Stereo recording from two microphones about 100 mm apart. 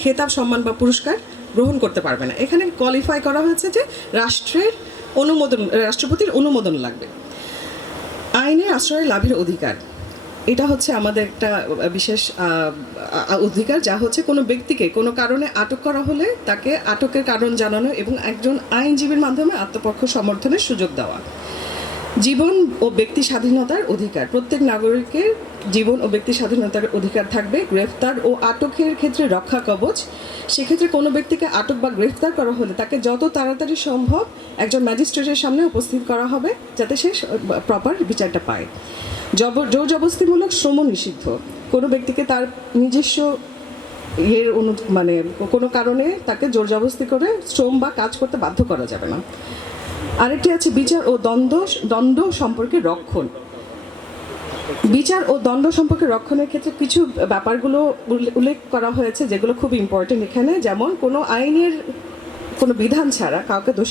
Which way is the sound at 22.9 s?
40° right (ahead or behind).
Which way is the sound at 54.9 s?
35° right (ahead or behind).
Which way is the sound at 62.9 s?
40° right (ahead or behind).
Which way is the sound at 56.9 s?
40° right (ahead or behind).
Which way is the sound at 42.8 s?
45° right (ahead or behind).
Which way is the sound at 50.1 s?
40° right (ahead or behind).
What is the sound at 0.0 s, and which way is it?
Speech, 25° right (ahead or behind).